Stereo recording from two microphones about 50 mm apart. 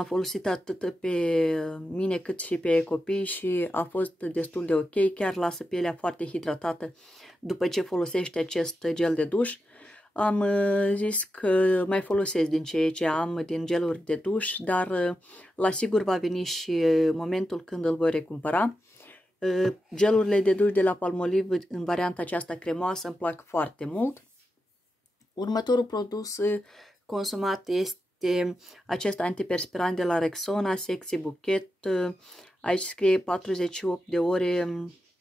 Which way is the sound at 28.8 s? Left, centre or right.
Centre.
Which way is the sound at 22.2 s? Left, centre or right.
Left.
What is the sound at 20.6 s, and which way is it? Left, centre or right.
Speech, left.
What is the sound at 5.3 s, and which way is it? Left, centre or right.
Speech, centre.